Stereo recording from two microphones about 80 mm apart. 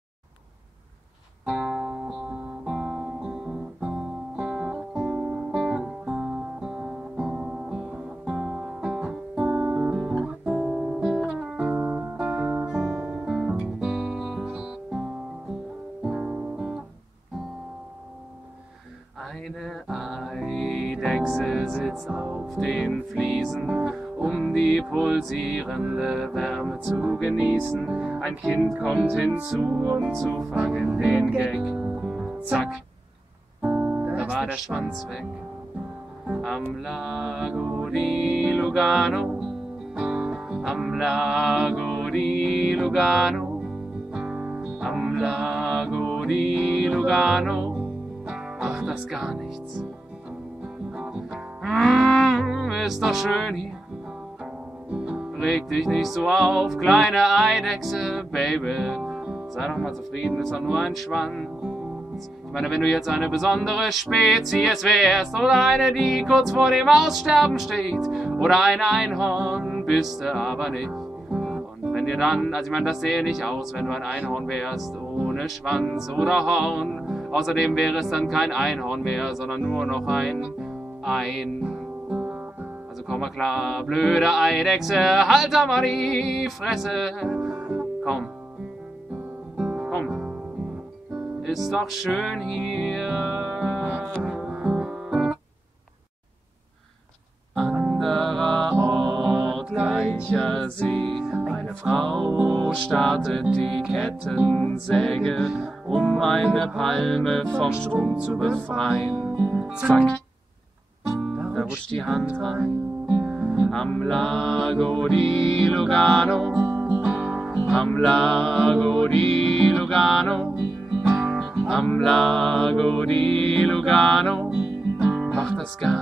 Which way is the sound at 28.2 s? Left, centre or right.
Centre.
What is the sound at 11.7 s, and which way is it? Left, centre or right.
Music, centre.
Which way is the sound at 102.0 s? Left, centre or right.
Centre.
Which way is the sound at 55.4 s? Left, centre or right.
Centre.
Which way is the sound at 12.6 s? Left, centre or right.
Centre.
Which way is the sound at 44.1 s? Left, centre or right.
Centre.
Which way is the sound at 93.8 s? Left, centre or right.
Centre.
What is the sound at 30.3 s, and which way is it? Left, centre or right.
Music, centre.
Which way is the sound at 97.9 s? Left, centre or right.
Centre.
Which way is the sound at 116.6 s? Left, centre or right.
Right.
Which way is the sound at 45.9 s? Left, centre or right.
Centre.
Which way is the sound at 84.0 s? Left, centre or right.
Centre.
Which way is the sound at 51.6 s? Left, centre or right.
Centre.